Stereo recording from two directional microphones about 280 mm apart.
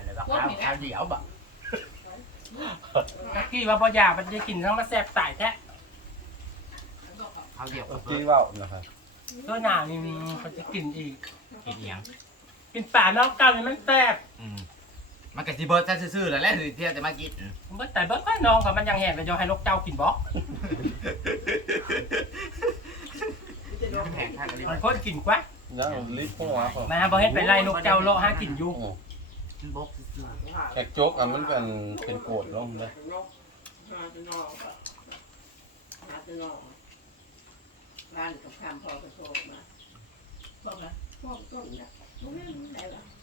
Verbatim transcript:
ข้าวข้าวเดียวบ่นักกี้ว่าพอยามันจะกินทั้งมาแซ่บตายแท้ข้าวเดียวกี้ว่านะครับตัวหนานี่มันจะกินอีกกินเอียงกินป่านอกเก่านี่มันแซ่บมันกับซีเบิร์ดซื่อๆแหละแล้วที่จะมากินเบิร์ดแต่เบิร์ดก็น้องกับมันยังแห้งแต่ยอให้ลูกเจ้ากินบล็อกมันโคตรกินกว่ามาพอเห็นไปไล่ลูกเจ้าโลห้ากินยุ่งแขกโจ๊กอันมันเป็นเป็นโกดลงเลยร้านกับข้ามพอไปโชว์มาบอกนะพวกต้นเนี่ยรู้ไม่ได้หรอ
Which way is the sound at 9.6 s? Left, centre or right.
Centre.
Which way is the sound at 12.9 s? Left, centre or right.
Centre.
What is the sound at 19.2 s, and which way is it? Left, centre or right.
A man's voice, centre.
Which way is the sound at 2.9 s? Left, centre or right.
Centre.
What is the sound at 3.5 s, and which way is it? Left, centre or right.
A man's voice, centre.